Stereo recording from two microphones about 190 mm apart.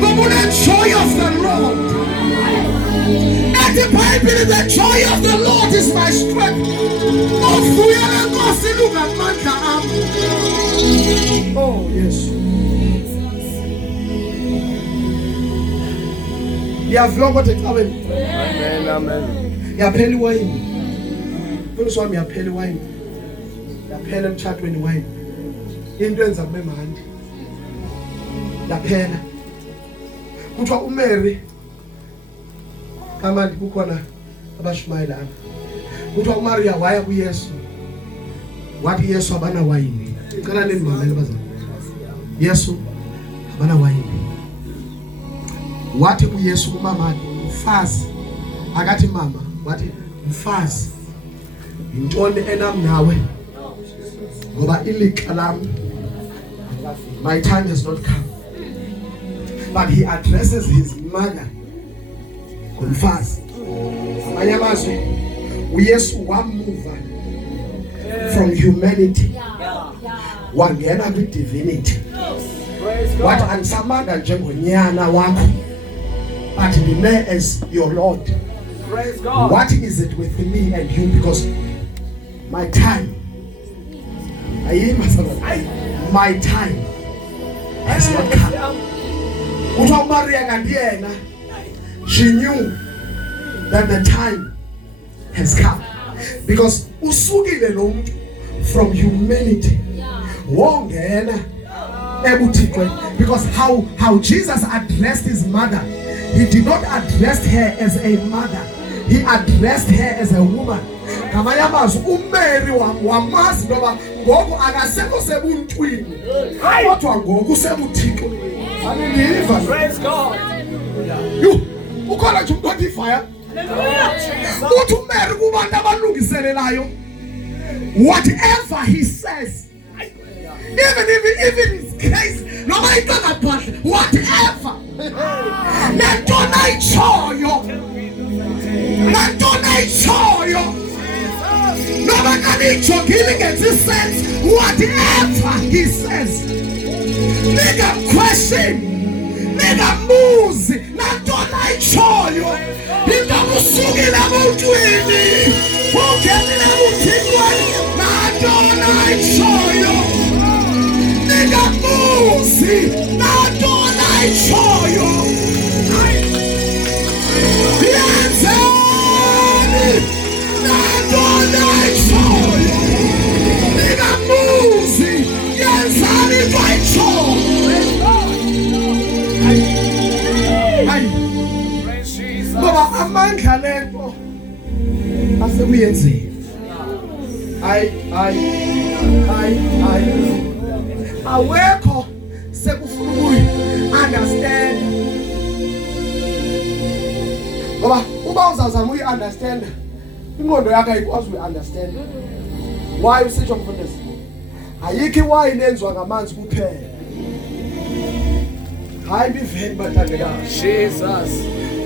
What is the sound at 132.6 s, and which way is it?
Speech, 35° right (ahead or behind).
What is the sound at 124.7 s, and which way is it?
Speech, 65° right (ahead or behind).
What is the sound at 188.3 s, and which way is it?
Music, 50° right (ahead or behind).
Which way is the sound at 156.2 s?
65° right (ahead or behind).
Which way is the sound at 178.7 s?
45° right (ahead or behind).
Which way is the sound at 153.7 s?
50° right (ahead or behind).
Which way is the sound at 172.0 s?
50° right (ahead or behind).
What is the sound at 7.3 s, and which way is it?
Music, centre (ahead or behind).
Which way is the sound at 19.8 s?
50° right (ahead or behind).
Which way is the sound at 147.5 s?
55° right (ahead or behind).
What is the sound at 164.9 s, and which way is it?
Music, 45° right (ahead or behind).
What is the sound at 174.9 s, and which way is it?
Music, 45° right (ahead or behind).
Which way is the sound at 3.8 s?
60° right (ahead or behind).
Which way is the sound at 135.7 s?
60° right (ahead or behind).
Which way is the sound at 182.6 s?
65° right (ahead or behind).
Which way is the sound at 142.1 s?
60° right (ahead or behind).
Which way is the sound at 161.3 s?
50° right (ahead or behind).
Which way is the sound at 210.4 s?
60° left (ahead or behind).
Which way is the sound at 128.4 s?
65° right (ahead or behind).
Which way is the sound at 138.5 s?
70° right (ahead or behind).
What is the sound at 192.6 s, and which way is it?
Music, 65° right (ahead or behind).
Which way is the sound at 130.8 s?
70° right (ahead or behind).